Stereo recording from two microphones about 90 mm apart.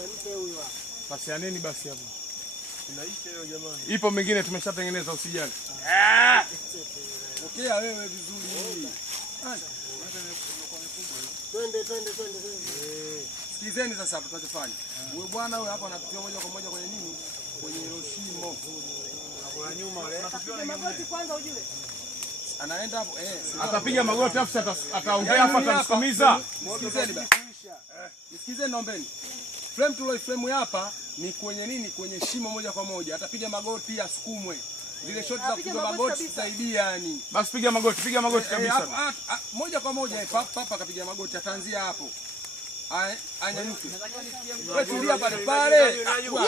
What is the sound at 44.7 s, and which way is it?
Speech, 10° left (ahead or behind).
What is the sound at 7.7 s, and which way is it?
Speech, 40° left (ahead or behind).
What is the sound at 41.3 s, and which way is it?
Speech, 20° left (ahead or behind).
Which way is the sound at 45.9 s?
25° left (ahead or behind).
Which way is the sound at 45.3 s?
20° left (ahead or behind).